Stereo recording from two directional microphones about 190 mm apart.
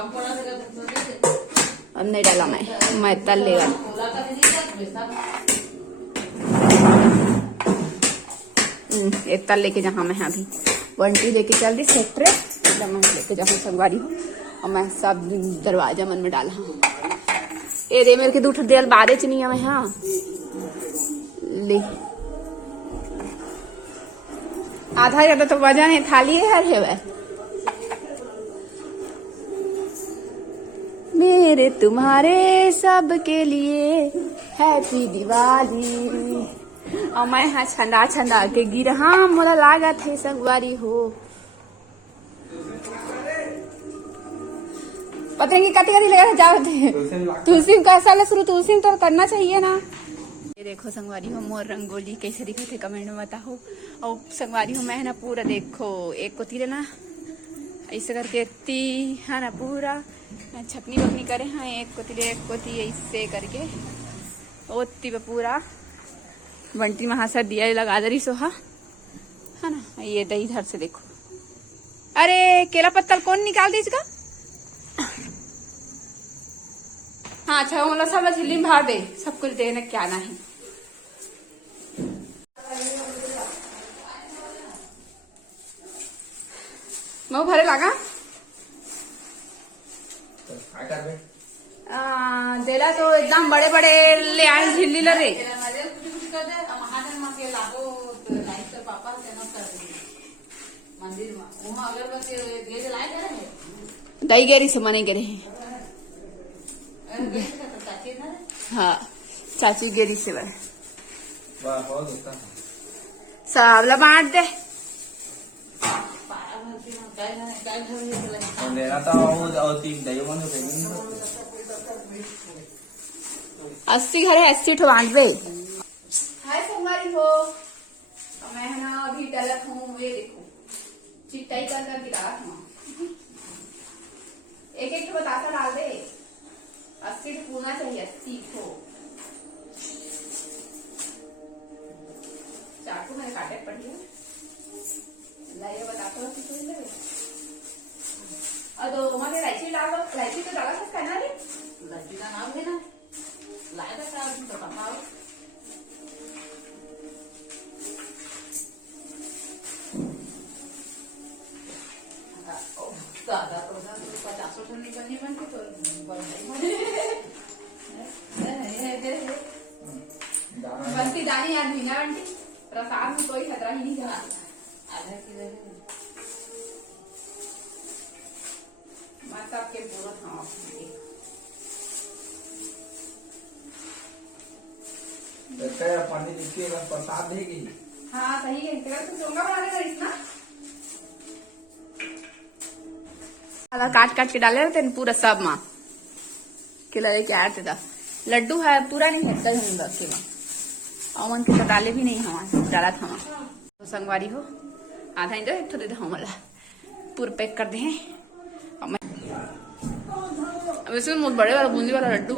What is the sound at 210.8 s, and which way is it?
A man's voice, centre (ahead or behind).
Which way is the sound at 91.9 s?
15° left (ahead or behind).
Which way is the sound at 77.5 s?
Centre (ahead or behind).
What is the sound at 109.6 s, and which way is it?
A woman's voice, 25° left (ahead or behind).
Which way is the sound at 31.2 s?
15° left (ahead or behind).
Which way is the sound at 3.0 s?
35° right (ahead or behind).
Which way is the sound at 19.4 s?
20° right (ahead or behind).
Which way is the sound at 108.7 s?
45° left (ahead or behind).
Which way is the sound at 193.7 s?
15° left (ahead or behind).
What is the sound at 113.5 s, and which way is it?
A woman's voice, 15° left (ahead or behind).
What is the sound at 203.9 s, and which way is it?
A man's voice, centre (ahead or behind).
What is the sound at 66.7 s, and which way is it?
A woman's voice, 15° left (ahead or behind).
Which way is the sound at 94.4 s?
Centre (ahead or behind).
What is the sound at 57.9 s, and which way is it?
A woman's voice, centre (ahead or behind).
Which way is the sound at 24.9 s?
15° right (ahead or behind).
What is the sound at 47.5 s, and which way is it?
A woman's voice, 20° right (ahead or behind).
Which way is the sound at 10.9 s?
15° right (ahead or behind).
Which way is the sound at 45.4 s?
20° right (ahead or behind).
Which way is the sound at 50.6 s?
5° right (ahead or behind).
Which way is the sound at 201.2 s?
15° left (ahead or behind).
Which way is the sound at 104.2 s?
30° left (ahead or behind).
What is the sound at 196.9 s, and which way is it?
Speech, 15° left (ahead or behind).